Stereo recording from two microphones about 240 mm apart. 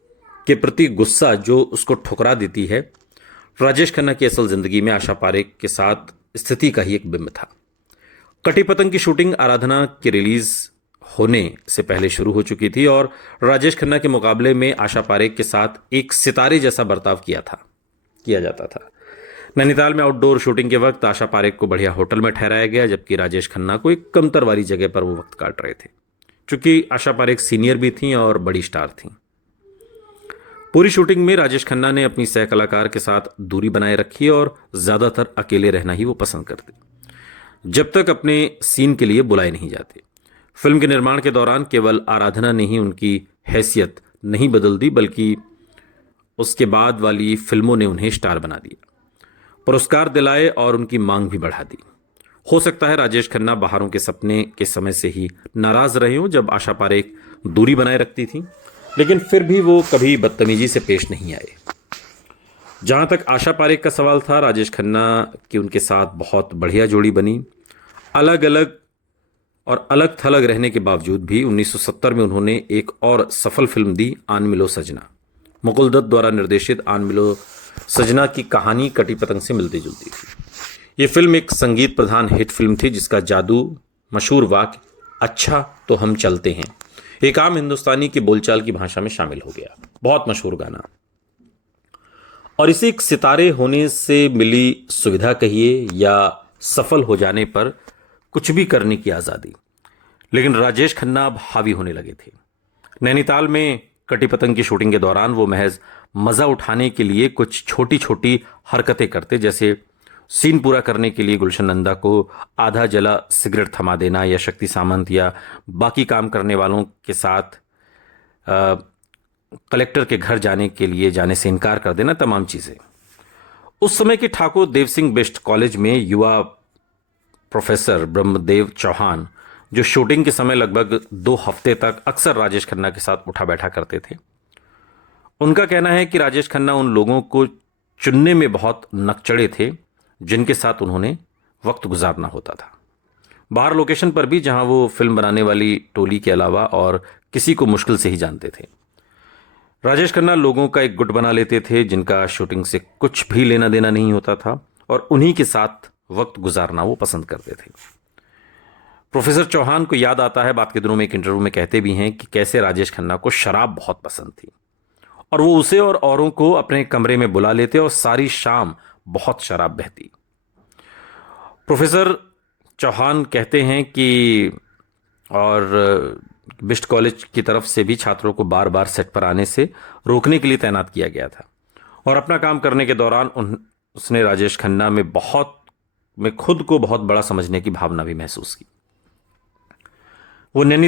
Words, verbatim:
के प्रति गुस्सा जो उसको ठुकरा देती है, राजेश खन्ना की असल जिंदगी में आशा पारेख के साथ स्थिति का ही एक बिंब था। कटी पतंग की शूटिंग आराधना की रिलीज होने से पहले शुरू हो चुकी थी और राजेश खन्ना के मुकाबले में आशा पारेख के साथ एक सितारे जैसा बर्ताव किया था किया जाता था। नैनीताल में आउटडोर शूटिंग के वक्त आशा पारेख को बढ़िया होटल में ठहराया गया, जबकि राजेश खन्ना को एक कमतर वाली जगह पर वो वक्त काट रहे थे। चूंकि आशा पारेख सीनियर भी थीं और बड़ी स्टार थीं। पूरी शूटिंग में राजेश खन्ना ने अपनी सह कलाकार के साथ दूरी बनाए रखी और ज्यादातर अकेले रहना ही वो पसंद करते, जब तक अपने सीन के लिए बुलाए नहीं जाते। फिल्म के निर्माण के दौरान केवल आराधना ने ही उनकी हैसियत नहीं बदल दी, बल्कि उसके बाद वाली फिल्मों ने उन्हें स्टार बना दिया, पुरस्कार दिलाए और उनकी मांग भी बढ़ा दी। हो सकता है राजेश खन्ना बहारों के सपने के समय से ही नाराज रहे हों जब आशा पारेख दूरी बनाए रखती थी, लेकिन फिर भी वो कभी बदतमीजी से पेश नहीं आए। जहां तक आशा पारेख का सवाल था, राजेश खन्ना की उनके साथ बहुत बढ़िया जोड़ी बनी। अलग अलग और अलग थलग रहने के बावजूद भी उन्नीस सौ सत्तर में उन्होंने एक और सफल फिल्म दी, आन मिलो सजना। मुकुल दत्त द्वारा निर्देशित आन मिलो सजना की कहानी कटी पतंग से मिलती जुलती थी। ये फिल्म एक संगीत प्रधान हिट फिल्म थी, जिसका जादू मशहूर वाक्य अच्छा तो हम चलते हैं एक आम हिंदुस्तानी की बोलचाल की भाषा में शामिल हो गया। बहुत मशहूर गाना, और इसे एक सितारे होने से मिली सुविधा कहिए या सफल हो जाने पर कुछ भी करने की आज़ादी। लेकिन राजेश खन्ना अब हावी होने लगे थे। नैनीताल में कटी पतंग की शूटिंग के दौरान वो महज मज़ा उठाने के लिए कुछ छोटी छोटी हरकतें करते, जैसे सीन पूरा करने के लिए गुलशन नंदा को आधा जला सिगरेट थमा देना, या शक्ति सामंत या बाकी काम करने वालों के साथ आ, कलेक्टर के घर जाने के लिए जाने से इनकार कर देना, तमाम चीज़ें। उस समय के ठाकुर देव सिंह बिष्ट कॉलेज में युवा प्रोफेसर ब्रह्मदेव चौहान, जो शूटिंग के समय लगभग दो हफ्ते तक अक्सर राजेश खन्ना के साथ उठा बैठा करते थे, उनका कहना है कि राजेश खन्ना उन लोगों को चुनने में बहुत नकचड़े थे जिनके साथ उन्होंने वक्त गुजारना होता था। बाहर लोकेशन पर भी, जहां वो फिल्म बनाने वाली टोली के अलावा और किसी को मुश्किल से ही जानते थे, राजेश खन्ना लोगों का एक गुट बना लेते थे जिनका शूटिंग से कुछ भी लेना देना नहीं होता था, और उन्हीं के साथ वक्त गुजारना वो पसंद करते थे। प्रोफेसर चौहान को याद आता है, बात के दिनों में एक इंटरव्यू में कहते भी हैं कि कैसे राजेश खन्ना को शराब बहुत पसंद थी और वो उसे और औरों को अपने कमरे में बुला लेते और सारी शाम बहुत शराब बहती। प्रोफेसर चौहान कहते हैं कि और बिष्ट कॉलेज की तरफ से भी छात्रों को बार बार सेट पर आने से रोकने के लिए तैनात किया गया था, और अपना काम करने के दौरान उन, उसने राजेश खन्ना में बहुत में खुद को बहुत बड़ा समझने की भावना भी महसूस की। वो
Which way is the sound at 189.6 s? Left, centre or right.
Left.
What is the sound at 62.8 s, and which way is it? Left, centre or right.
Speech, left.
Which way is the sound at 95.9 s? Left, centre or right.
Left.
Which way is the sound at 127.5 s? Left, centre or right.
Left.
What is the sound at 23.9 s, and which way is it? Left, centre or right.
Speech, left.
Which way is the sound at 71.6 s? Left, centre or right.
Left.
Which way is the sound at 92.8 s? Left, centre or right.
Left.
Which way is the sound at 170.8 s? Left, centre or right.
Left.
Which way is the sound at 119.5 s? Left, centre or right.
Left.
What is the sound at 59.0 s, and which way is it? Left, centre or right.
Speech, left.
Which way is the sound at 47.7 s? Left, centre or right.
Left.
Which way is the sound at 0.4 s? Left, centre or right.
Left.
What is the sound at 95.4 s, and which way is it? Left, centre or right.
Speech, left.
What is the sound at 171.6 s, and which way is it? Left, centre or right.
Speech, left.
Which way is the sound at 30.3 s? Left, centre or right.
Left.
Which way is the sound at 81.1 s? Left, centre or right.
Left.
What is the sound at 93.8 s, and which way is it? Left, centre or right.
Speech, left.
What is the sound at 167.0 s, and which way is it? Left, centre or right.
Speech, left.